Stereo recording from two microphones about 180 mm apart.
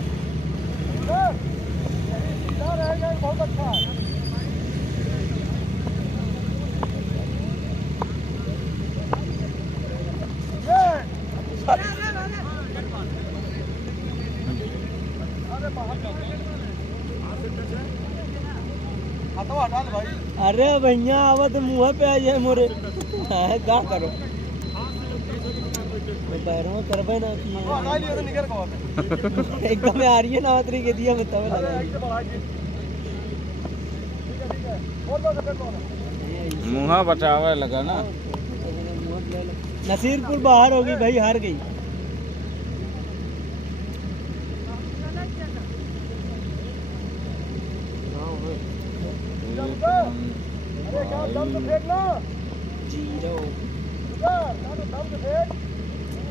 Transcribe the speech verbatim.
बहुत अच्छा है। अरे भैया आवत मुँह पे आ जाए मोरे क्या करो पैरों में करबे ना कि एकदम आ रही है ना तरी के दिया मैं तब मुँह बचावे लगा ना। नसीरपुर बाहर होगी भाई, हार गई। अरे क्या दम से फेंकना जीरो दम से फेंक।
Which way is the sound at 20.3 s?
40° right (ahead or behind).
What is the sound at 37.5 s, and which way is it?
Speech, 30° right (ahead or behind).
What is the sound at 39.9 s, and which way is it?
Speech, 40° right (ahead or behind).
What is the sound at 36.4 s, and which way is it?
Speech, 10° right (ahead or behind).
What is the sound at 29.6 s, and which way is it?
Speech, 40° right (ahead or behind).